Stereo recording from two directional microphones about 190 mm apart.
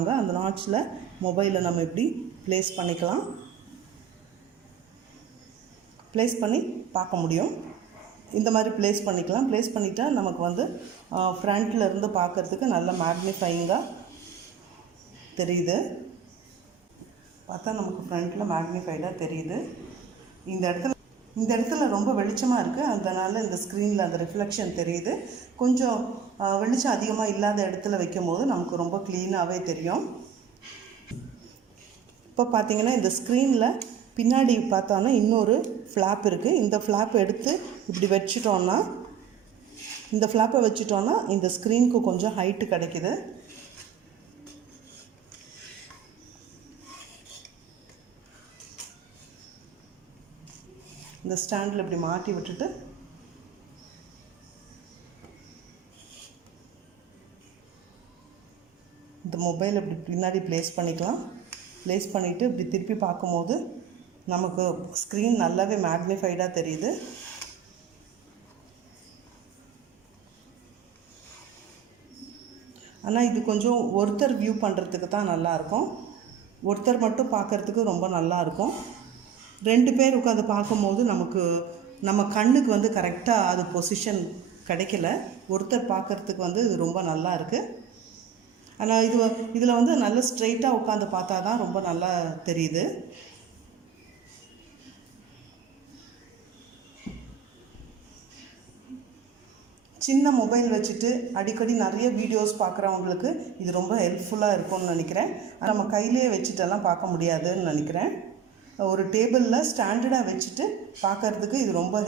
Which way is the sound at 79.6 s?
35° right (ahead or behind).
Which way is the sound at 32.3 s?
25° right (ahead or behind).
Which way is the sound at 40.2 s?
25° right (ahead or behind).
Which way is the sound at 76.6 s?
35° right (ahead or behind).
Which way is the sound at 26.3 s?
20° right (ahead or behind).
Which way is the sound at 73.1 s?
30° right (ahead or behind).